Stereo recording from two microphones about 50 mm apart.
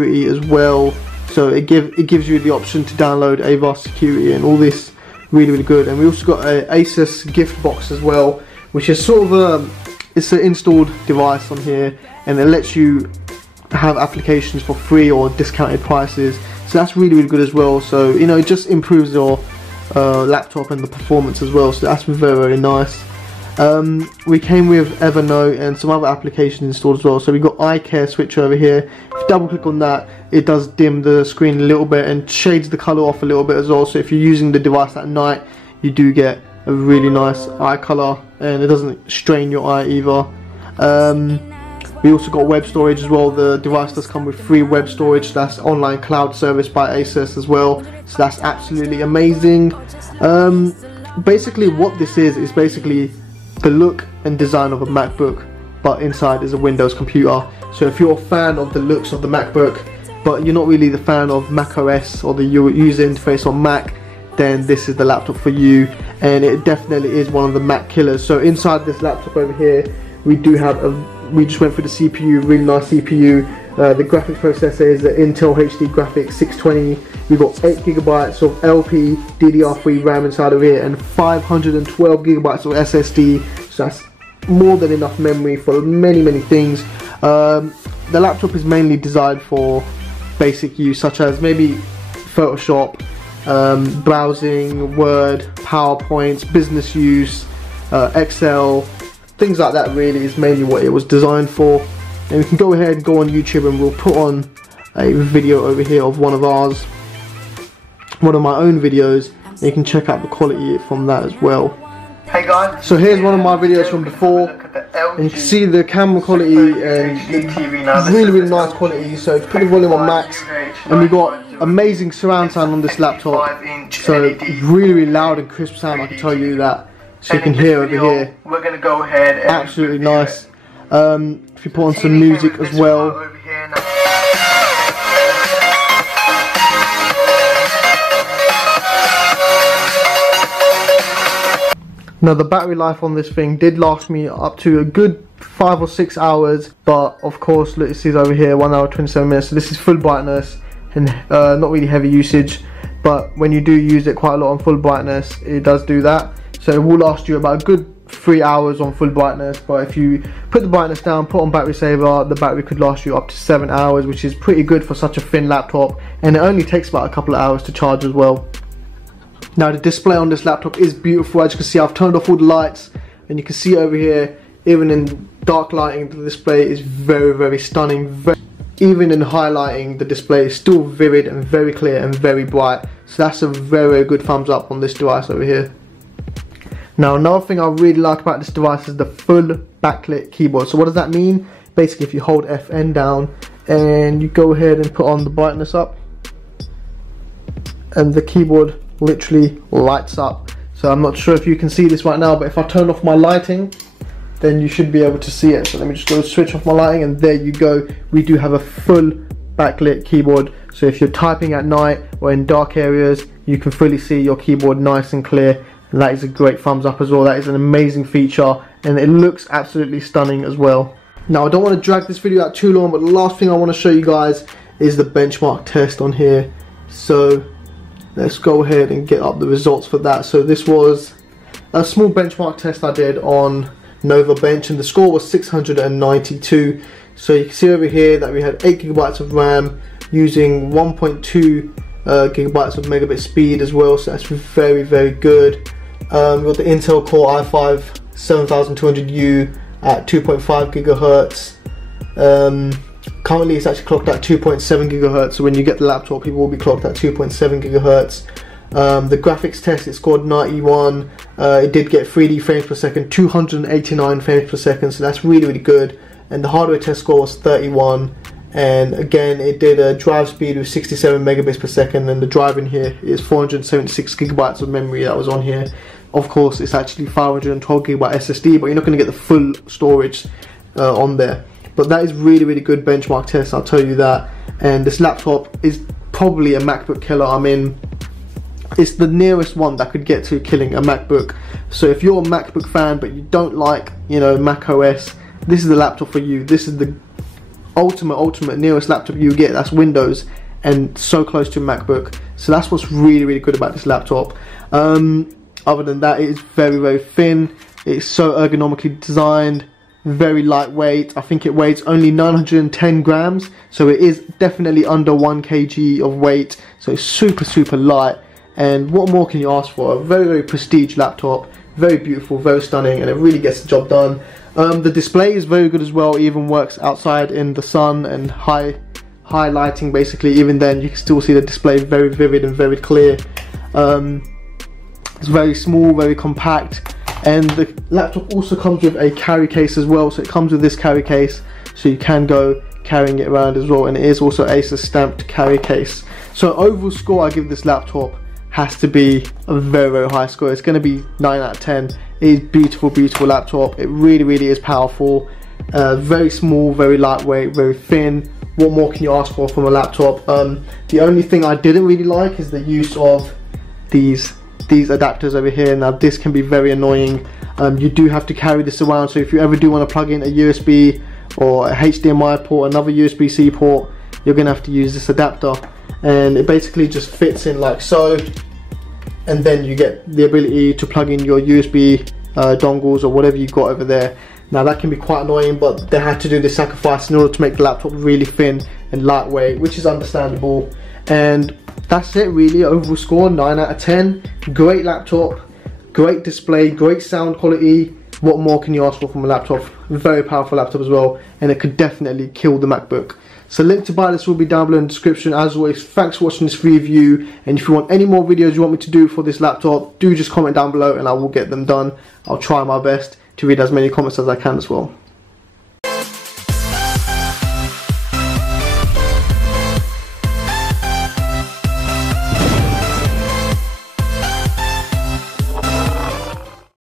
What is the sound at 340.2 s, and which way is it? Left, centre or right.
Speech, centre.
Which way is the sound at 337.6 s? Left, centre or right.
Left.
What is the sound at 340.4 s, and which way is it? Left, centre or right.
Speech, centre.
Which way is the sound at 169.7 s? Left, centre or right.
Centre.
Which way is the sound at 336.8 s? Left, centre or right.
Centre.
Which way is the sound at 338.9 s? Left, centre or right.
Centre.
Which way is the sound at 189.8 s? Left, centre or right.
Centre.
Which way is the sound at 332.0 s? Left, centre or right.
Left.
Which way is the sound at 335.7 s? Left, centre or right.
Centre.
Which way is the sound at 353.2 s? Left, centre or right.
Left.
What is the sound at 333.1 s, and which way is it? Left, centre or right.
Music, centre.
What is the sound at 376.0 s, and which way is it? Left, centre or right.
Speech, left.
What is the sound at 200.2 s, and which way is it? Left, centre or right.
Speech, centre.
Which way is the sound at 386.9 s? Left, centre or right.
Centre.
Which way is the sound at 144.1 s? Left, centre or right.
Centre.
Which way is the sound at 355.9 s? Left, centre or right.
Centre.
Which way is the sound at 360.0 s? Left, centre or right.
Centre.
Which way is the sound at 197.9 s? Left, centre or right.
Centre.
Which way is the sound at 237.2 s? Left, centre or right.
Centre.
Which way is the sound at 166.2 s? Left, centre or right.
Centre.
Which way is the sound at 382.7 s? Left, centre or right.
Centre.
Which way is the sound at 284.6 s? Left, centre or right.
Left.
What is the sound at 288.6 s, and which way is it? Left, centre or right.
Speech, left.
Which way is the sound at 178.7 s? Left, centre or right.
Centre.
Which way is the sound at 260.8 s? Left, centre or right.
Centre.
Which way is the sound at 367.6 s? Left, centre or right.
Left.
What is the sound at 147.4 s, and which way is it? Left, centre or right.
Speech, centre.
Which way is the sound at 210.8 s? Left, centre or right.
Centre.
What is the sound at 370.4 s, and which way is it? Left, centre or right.
Music, centre.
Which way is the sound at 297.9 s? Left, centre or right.
Centre.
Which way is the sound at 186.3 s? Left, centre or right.
Centre.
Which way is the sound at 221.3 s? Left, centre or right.
Centre.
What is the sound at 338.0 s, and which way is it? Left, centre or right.
Speech, centre.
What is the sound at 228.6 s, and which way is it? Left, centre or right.
Speech, centre.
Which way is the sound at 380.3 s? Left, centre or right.
Left.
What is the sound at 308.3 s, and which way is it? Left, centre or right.
Speech, centre.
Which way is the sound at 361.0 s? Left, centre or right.
Centre.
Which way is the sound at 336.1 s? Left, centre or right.
Centre.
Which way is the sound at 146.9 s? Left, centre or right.
Centre.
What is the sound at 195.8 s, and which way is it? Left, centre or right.
Music, centre.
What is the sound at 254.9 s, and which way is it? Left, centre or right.
Speech, left.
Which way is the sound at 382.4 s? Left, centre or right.
Centre.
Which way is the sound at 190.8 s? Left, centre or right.
Right.